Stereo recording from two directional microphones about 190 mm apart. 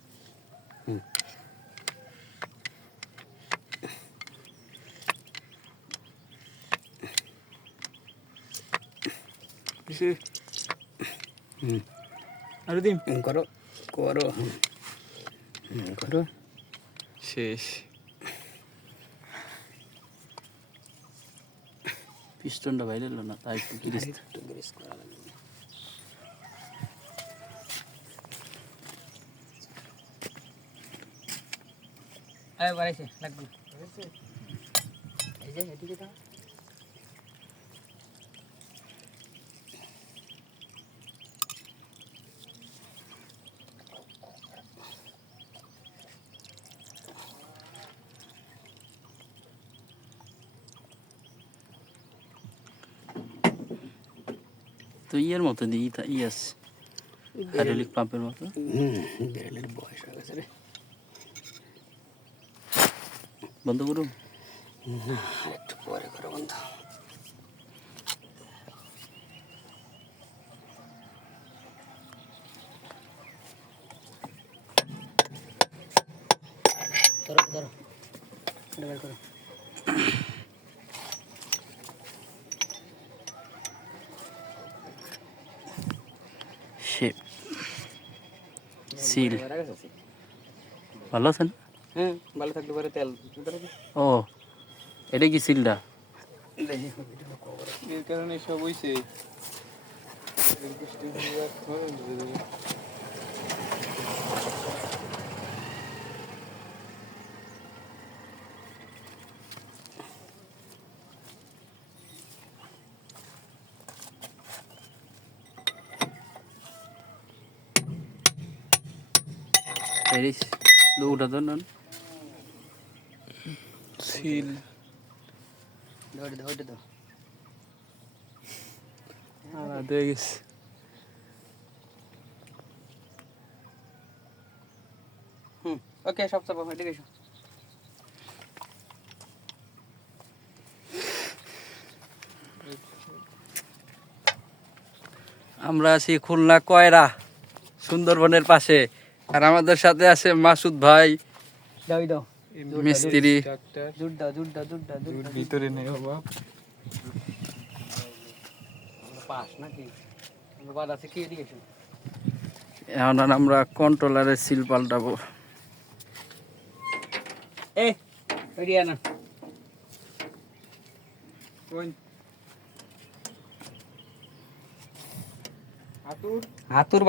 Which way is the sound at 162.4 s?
10° left (ahead or behind).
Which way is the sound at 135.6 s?
Centre (ahead or behind).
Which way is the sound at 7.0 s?
60° left (ahead or behind).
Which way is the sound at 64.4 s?
40° left (ahead or behind).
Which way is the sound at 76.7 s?
5° left (ahead or behind).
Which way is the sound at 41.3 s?
Centre (ahead or behind).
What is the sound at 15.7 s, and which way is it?
Speech, 65° left (ahead or behind).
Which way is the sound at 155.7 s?
25° right (ahead or behind).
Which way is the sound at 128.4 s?
40° right (ahead or behind).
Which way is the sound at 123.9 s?
15° left (ahead or behind).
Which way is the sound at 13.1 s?
60° left (ahead or behind).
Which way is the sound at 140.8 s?
Centre (ahead or behind).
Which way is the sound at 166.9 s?
55° left (ahead or behind).